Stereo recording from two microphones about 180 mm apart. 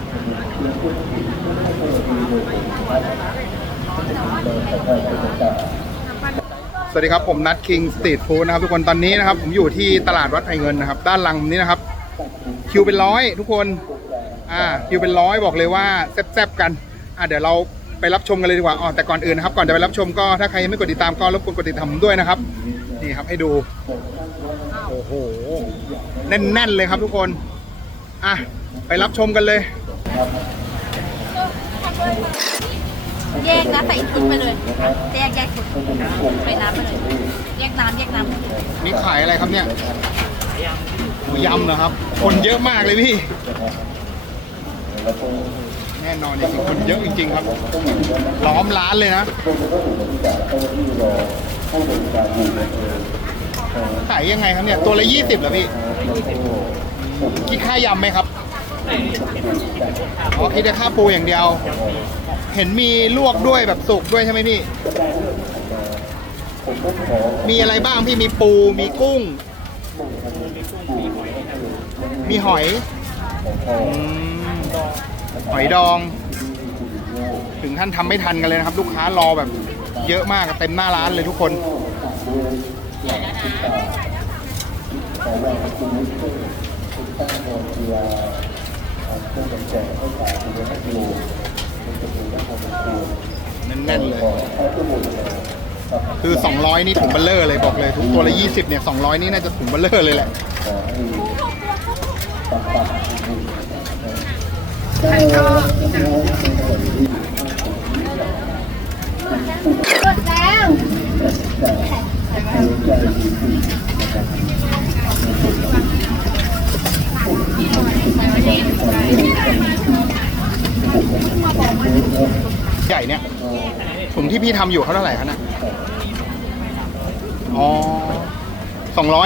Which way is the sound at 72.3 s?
20° left (ahead or behind).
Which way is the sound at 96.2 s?
25° left (ahead or behind).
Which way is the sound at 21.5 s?
Centre (ahead or behind).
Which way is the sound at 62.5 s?
25° left (ahead or behind).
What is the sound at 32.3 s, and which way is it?
A man's voice, centre (ahead or behind).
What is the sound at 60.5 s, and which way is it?
Speech, 25° left (ahead or behind).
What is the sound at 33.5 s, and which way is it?
Speech, 25° left (ahead or behind).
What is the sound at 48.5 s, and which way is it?
Speech, 25° left (ahead or behind).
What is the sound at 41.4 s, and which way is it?
Speech, 30° left (ahead or behind).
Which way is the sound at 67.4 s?
20° left (ahead or behind).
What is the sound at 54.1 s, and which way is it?
Speech, 30° left (ahead or behind).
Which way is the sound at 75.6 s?
10° left (ahead or behind).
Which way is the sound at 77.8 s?
10° left (ahead or behind).